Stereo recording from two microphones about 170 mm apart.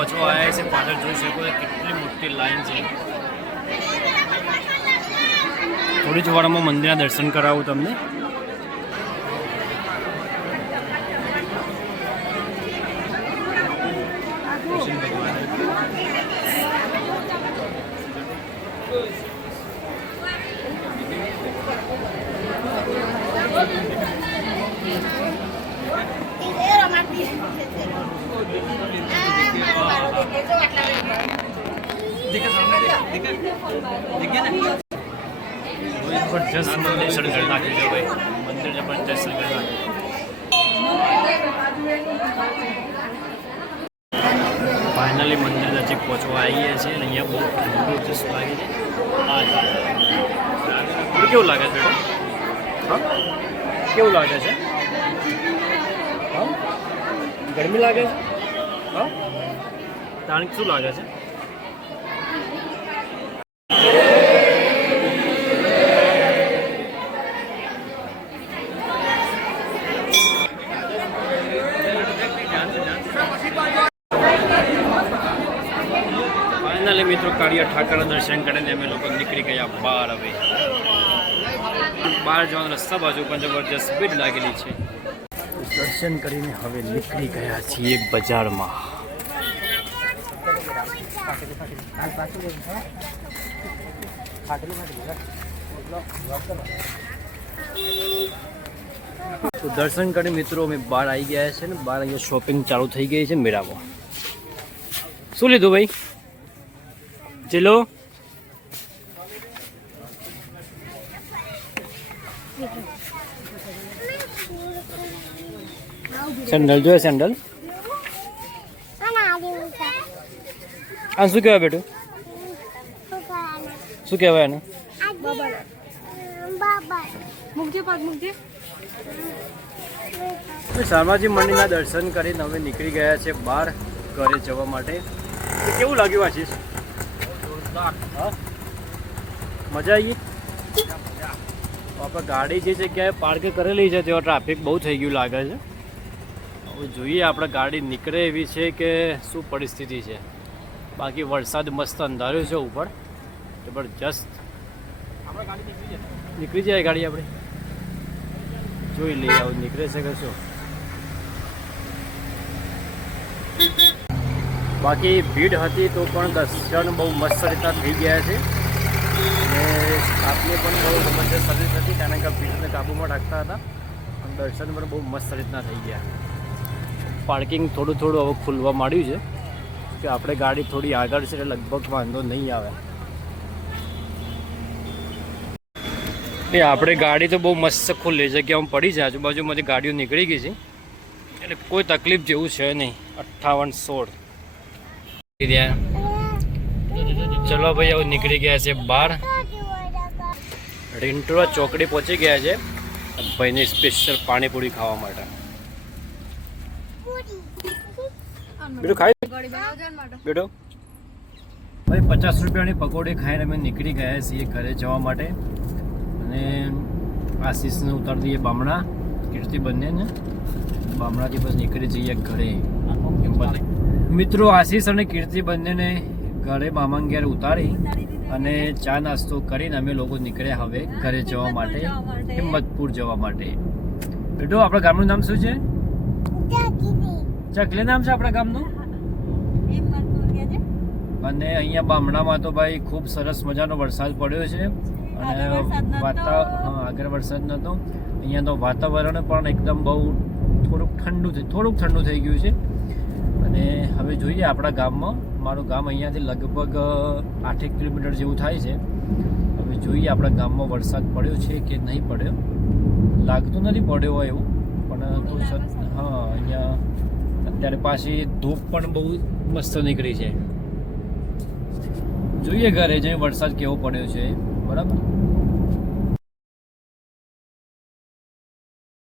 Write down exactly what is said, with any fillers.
જો આવ્યા છે પાછળ જોઈ શકો કેટલી મોટી લાઈન છે. થોડી જ વારમાં મંદિરના દર્શન કરાવું તમને. जबरदस्त मंदिर सड़क नाखी है भाई. मंदिर जबरदस्त सड़क नाखी. फाइनली मंदिर नजीक पहुंचवा आई है छे. अहींया बहुत जबरदस्त लागे छे. आ केवुं लागे छे बेटा? हाँ केवुं लागे छे? हाँ गर्मी लागे छे? हाँ ताण शुं लागे छे? फाइनली मित्रों कालिया ठाकर दर्शन करीने अमे लोग निकली गया बहार. हवे बहार जवाना रस्ता बाजू पण जबरदस्त भीड़ लागेली छे. दर्शन करीने हवे निकली गया छीए बजारमां. तो दर्शन कर मित्रों में बहार आई गया है ने. बहार अहींया शॉपिंग चालू थई गई है मेळामां. शुं लीधुं भाई? चलो सेंडल जो है सेंडल आ शू कहवा बेटू? शू कहवा है? शामळाजी मंदिરના દર્શન કરીને હવે નીકળી ગયા છે બહાર ઘરે જવા માટે. કેવું લાગ્યું આશીષ? हाँ मजा आई. આપણે ગાડી જે જગ્યાએ પાર્ક કરેલી છે તેમાં ટ્રાફિક બહુ થઈ ગયું લાગે છે. હવે જોઈએ આપણે ગાડી નીકળે એવી છે કે શું પરિસ્થિતિ છે. બાકી વરસાદ મસ્ત અંધાર્યો છે ઉપર જબરજસ્ત. આપણે ગાડી નીકળી જાય નીકળી જાય ગાડી આપણે જોઈ લઈએ આવું નીકળે છે કે શું. બાકી ભીડ હતી તો પણ દર્શન બહુ મસ્ત રીતના થઈ ગયા છે. અને સ્ટાફને પણ બહુ જબરદસ્ત સર્વિસ હતી કારણ કે ભીડને કાબૂમાં રાખતા હતા. અને દર્શન પણ બહુ મસ્ત રીતના થઈ ગયા. પાર્કિંગ થોડું થોડું હવે ખુલવા માંડ્યું છે કે આપણે ગાડી થોડી આગળ છે એટલે લગભગ વાંધો નહીં આવે. એ આપણે ગાડી તો બહુ મસ્ત ખુલ્લી જગ્યામાં પડી છે. આજુબાજુમાંથી ગાડીઓ નીકળી ગઈ છે એટલે કોઈ તકલીફ જેવું છે નહીં. અઠ્ઠાવન સોળ चलो भाई अब निकली गया है बाहर. रिंटोरा चौकड़ी पहुंची गया है भाई ने स्पेशल पानीपूरी खावा माटे. बेटो खाई बेटो भाई पचास रुपया पकोड़ी खाई अमे निकली गया छे घरे जवा माटे. अने आशीष ने उतार दिए बामणा कीर्ति बने ने बामणा थी बस निकली जाइए घरे. मित्रों आशीष और कीर्ति बने ने घरे मामा घेर उतारी અને ચા નાસ્તો કરીને અમે લોકો નીકળ્યા હવે ઘરે જવા માટે હિંમતપુર જવા માટે. બેટો આપણા ગામનું નામ શું છે? ચકલી નામ છે આપણા ગામનું. અને અહીંયા બામણામાં તો ભાઈ ખૂબ સરસ મજાનો વરસાદ પડ્યો છે. અને વાતા હા આગળ વરસાદ નહોતો. અહીંયા તો વાતાવરણ પણ એકદમ બહુ થોડુંક ઠંડુ થોડુંક ઠંડુ થઈ ગયું છે. અને હવે જોઈએ આપણા ગામમાં. મારું ગામ અહીંયાથી લગભગ આઠેક કિલોમીટર જેવું થાય છે. હવે જોઈએ આપણા ગામમાં વરસાદ પડ્યો છે કે નહીં પડ્યો. લાગતું નથી પડ્યો હોય એવું પણ હા અહીંયા અત્યારે પાછી ધૂપ પણ બહુ મસ્ત નીકળી છે. જોઈએ ઘરે જઈને વરસાદ કેવો પડ્યો છે. બરાબર.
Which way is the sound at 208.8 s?
15° left (ahead or behind).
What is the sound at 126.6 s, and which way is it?
Child singing, 15° left (ahead or behind).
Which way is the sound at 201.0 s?
Centre (ahead or behind).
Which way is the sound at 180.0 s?
15° left (ahead or behind).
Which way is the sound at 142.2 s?
10° right (ahead or behind).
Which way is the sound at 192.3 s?
25° left (ahead or behind).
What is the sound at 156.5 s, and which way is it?
Speech, 5° right (ahead or behind).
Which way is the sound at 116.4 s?
30° left (ahead or behind).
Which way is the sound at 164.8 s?
10° right (ahead or behind).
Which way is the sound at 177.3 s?
5° right (ahead or behind).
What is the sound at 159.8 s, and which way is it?
Speech, 15° right (ahead or behind).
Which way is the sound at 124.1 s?
5° left (ahead or behind).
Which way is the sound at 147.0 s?
5° right (ahead or behind).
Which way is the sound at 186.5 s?
Centre (ahead or behind).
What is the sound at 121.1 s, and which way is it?
Speech, centre (ahead or behind).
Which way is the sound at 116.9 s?
15° left (ahead or behind).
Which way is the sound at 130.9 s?
15° right (ahead or behind).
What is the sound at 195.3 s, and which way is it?
Speech, centre (ahead or behind).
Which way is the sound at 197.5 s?
5° left (ahead or behind).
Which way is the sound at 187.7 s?
10° left (ahead or behind).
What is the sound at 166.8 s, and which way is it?
Speech, 5° right (ahead or behind).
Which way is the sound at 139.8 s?
15° right (ahead or behind).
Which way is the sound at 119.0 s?
25° left (ahead or behind).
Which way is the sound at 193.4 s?
Centre (ahead or behind).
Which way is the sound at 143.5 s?
10° right (ahead or behind).